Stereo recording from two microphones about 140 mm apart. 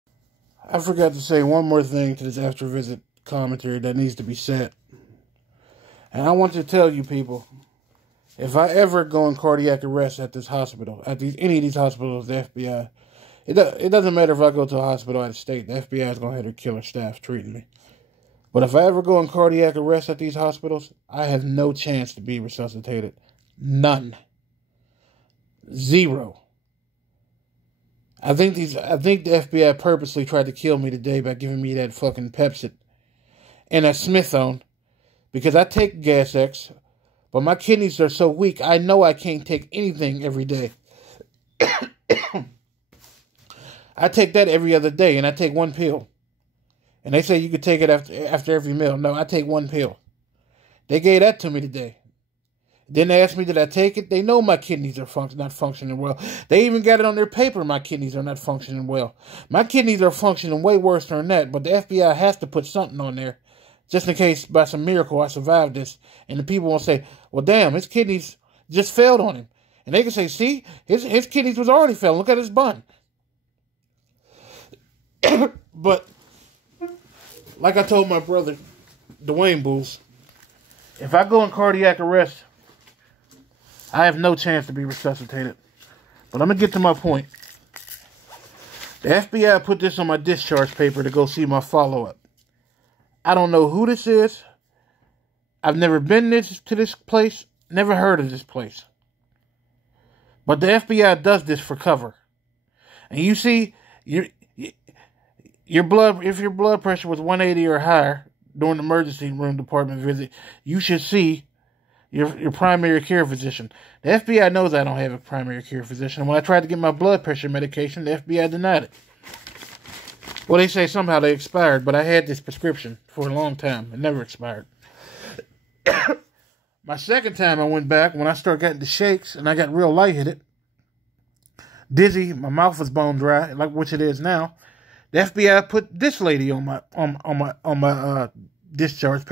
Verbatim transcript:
I forgot to say one more thing to this after visit commentary that needs to be said. And I want to tell you people, if I ever go in cardiac arrest at this hospital, at these any of these hospitals, the F B I, it, do, it doesn't matter if I go to a hospital out of state, the F B I is going to have their killer staff treating me. But if I ever go in cardiac arrest at these hospitals, I have no chance to be resuscitated. None. Zero. I think these. I think the F B I purposely tried to kill me today by giving me that fucking Pepsi and a Smithone, because I take Gas-X, but my kidneys are so weak, I know I can't take anything every day. I take that every other day, and I take one pill. And they say you could take it after after every meal. No, I take one pill. They gave that to me today. Then they asked me, did I take it? They know my kidneys are func- not functioning well. They even got it on their paper, my kidneys are not functioning well. My kidneys are functioning way worse than that, but the F B I has to put something on there, just in case by some miracle I survived this. And the people will say, well, damn, his kidneys just failed on him. And they can say, see, his, his kidneys was already failing. Look at his bun. But, like I told my brother, Dwayne Bulls, if I go in cardiac arrest, I have no chance to be resuscitated. But I'm going to get to my point. The F B I put this on my discharge paper to go see my follow-up. I don't know who this is. I've never been this, to this place. Never heard of this place. But the F B I does this for cover. And you see, your, your blood, if your blood pressure was one eighty or higher during the emergency room department visit, you should see Your your primary care physician. The F B I knows I don't have a primary care physician. When I tried to get my blood pressure medication, the F B I denied it. Well, they say somehow they expired, but I had this prescription for a long time. It never expired. My second time I went back, when I started getting the shakes and I got real lightheaded, dizzy, my mouth was bone dry, like which it is now. The F B I put this lady on my on on my on my uh, discharge paper.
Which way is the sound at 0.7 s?
40° right (ahead or behind).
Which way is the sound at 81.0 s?
Centre (ahead or behind).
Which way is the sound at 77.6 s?
85° right.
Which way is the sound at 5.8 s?
45° right (ahead or behind).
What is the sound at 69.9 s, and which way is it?
Speech, 50° right (ahead or behind).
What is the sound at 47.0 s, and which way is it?
Speech, 50° right (ahead or behind).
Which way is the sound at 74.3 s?
50° right (ahead or behind).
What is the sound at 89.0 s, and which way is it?
Speech, 15° right (ahead or behind).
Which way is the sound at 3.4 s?
40° right (ahead or behind).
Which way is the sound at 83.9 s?
Centre (ahead or behind).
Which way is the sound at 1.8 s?
45° right (ahead or behind).